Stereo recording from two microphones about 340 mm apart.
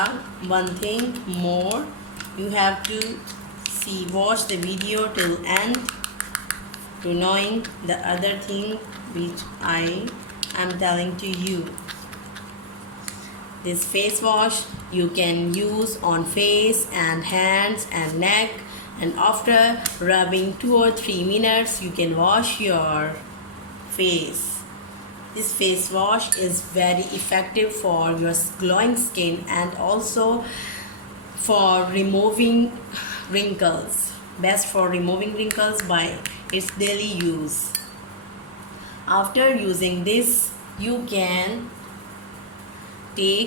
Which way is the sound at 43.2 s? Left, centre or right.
Left.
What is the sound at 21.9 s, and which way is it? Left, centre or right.
A woman's voice, left.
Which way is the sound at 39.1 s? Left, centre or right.
Left.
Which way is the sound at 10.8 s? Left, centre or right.
Centre.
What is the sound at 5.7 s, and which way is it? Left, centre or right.
Typing, centre.